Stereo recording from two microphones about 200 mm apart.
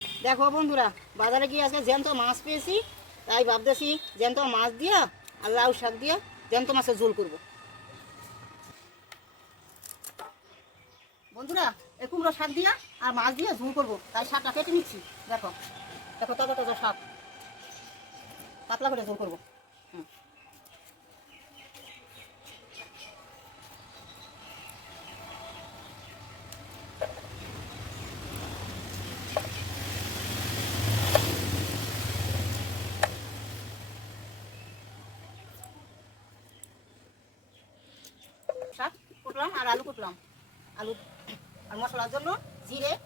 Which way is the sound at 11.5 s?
15° right (ahead or behind).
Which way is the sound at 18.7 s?
30° right (ahead or behind).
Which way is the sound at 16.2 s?
30° right (ahead or behind).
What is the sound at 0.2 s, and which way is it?
Speech, 35° right (ahead or behind).